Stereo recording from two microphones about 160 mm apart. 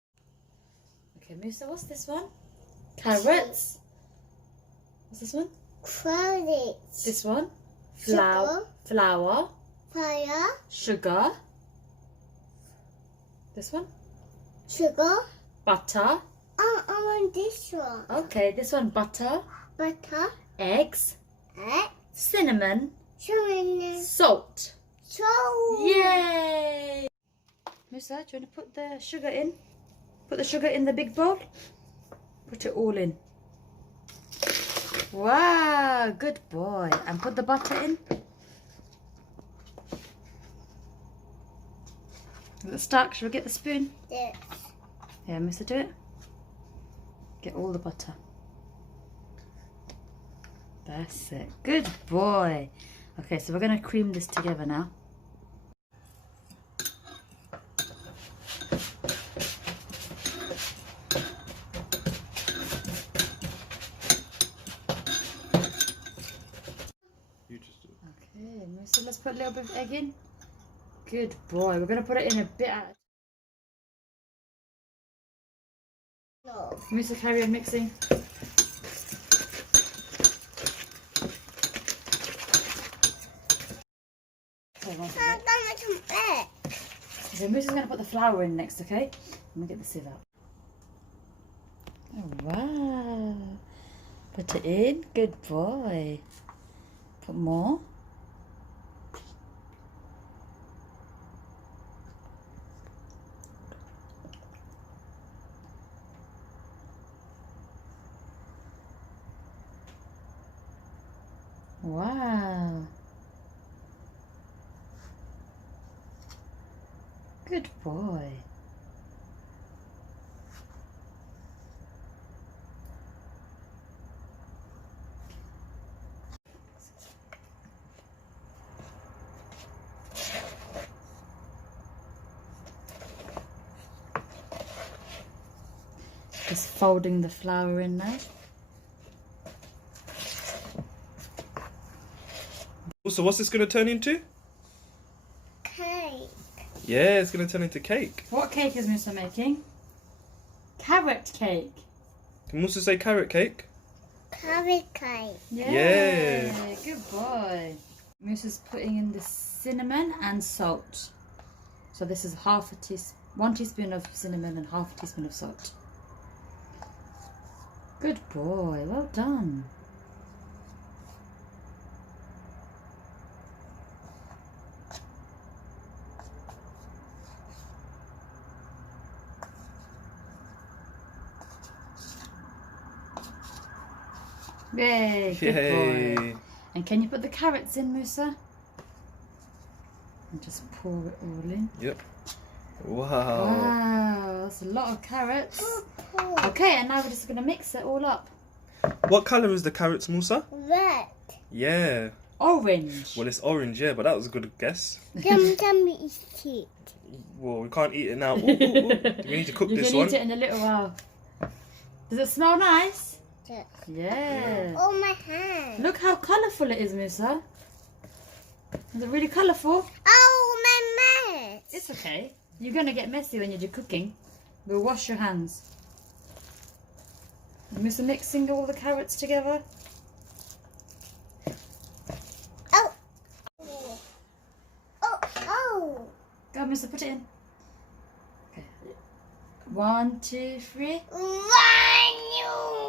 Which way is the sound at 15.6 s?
70° right (ahead or behind).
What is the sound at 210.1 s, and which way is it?
Speech, 40° right (ahead or behind).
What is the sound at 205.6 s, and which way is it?
A child's voice, 80° left.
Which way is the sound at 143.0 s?
10° left (ahead or behind).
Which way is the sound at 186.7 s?
70° right (ahead or behind).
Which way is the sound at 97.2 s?
60° right (ahead or behind).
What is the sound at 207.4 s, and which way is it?
Speech, 15° left (ahead or behind).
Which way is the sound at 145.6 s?
50° left (ahead or behind).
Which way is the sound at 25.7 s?
75° right (ahead or behind).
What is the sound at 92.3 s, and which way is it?
Speech, 50° right (ahead or behind).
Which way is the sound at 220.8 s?
80° left.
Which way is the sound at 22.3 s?
80° right.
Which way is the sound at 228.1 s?
45° right (ahead or behind).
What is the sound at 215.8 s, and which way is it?
A woman's voice, 45° right (ahead or behind).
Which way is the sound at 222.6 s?
50° right (ahead or behind).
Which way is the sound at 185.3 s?
20° left (ahead or behind).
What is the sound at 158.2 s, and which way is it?
A woman's voice, 65° right (ahead or behind).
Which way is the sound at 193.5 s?
60° right (ahead or behind).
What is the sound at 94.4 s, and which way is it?
Speech, 60° right (ahead or behind).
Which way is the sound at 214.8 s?
60° left (ahead or behind).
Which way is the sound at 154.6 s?
75° left (ahead or behind).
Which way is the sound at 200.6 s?
65° left (ahead or behind).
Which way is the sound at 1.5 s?
65° right (ahead or behind).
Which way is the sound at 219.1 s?
35° right (ahead or behind).